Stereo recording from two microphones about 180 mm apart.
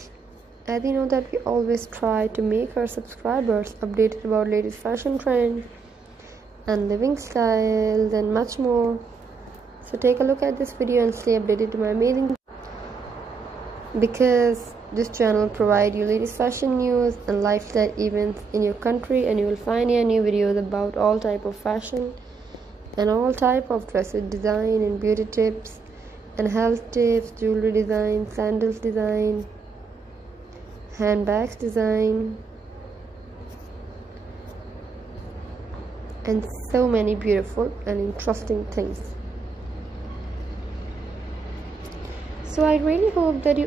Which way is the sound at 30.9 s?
15° right (ahead or behind).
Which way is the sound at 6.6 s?
20° right (ahead or behind).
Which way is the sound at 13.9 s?
15° right (ahead or behind).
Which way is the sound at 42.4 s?
5° right (ahead or behind).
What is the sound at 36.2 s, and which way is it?
A woman's voice, 15° right (ahead or behind).